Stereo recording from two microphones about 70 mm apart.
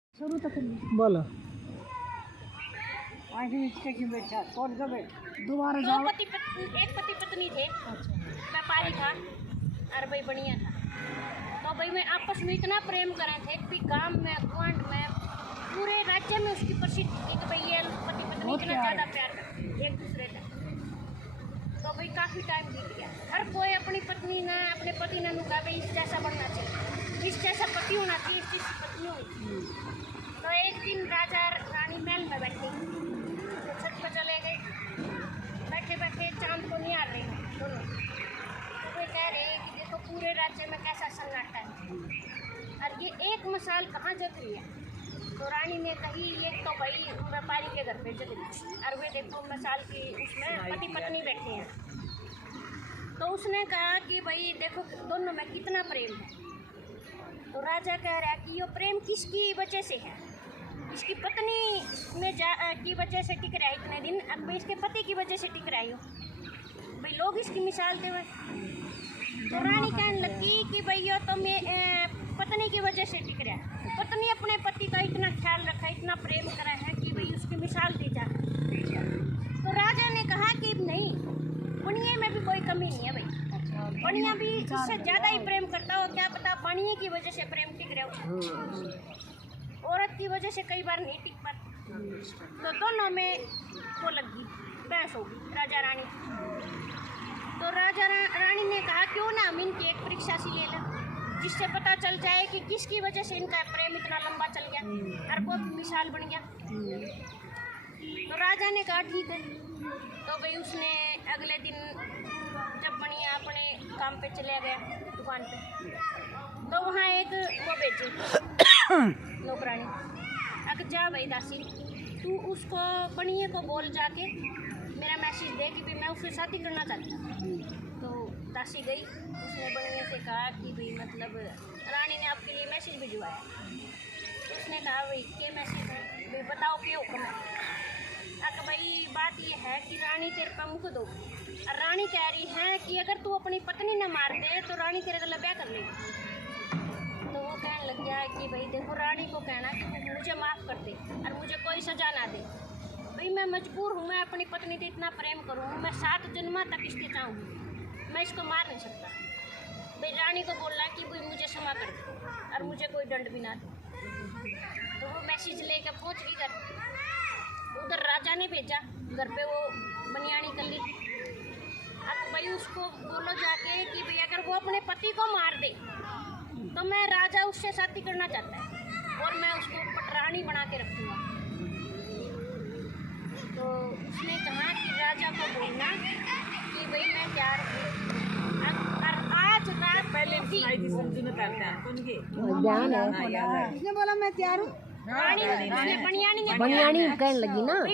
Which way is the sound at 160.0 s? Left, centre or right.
Left.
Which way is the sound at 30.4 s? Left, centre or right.
Left.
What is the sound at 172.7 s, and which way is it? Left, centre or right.
A woman's voice, left.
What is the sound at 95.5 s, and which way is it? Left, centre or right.
Speech, left.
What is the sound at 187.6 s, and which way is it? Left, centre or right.
Vehicle, centre.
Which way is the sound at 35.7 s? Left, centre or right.
Left.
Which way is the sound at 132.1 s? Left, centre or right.
Left.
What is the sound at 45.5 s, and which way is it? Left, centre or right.
A woman's voice, left.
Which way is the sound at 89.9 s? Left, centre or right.
Left.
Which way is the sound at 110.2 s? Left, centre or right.
Left.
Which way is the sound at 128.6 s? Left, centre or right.
Left.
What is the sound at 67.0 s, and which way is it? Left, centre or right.
Speech, left.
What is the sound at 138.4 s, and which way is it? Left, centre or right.
A woman's voice, left.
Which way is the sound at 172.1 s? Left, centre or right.
Left.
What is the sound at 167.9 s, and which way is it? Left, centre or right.
A woman's voice, left.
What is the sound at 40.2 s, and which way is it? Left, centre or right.
Speech, left.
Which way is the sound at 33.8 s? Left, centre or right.
Left.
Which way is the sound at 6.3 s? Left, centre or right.
Left.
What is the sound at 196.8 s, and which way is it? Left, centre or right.
Speech, right.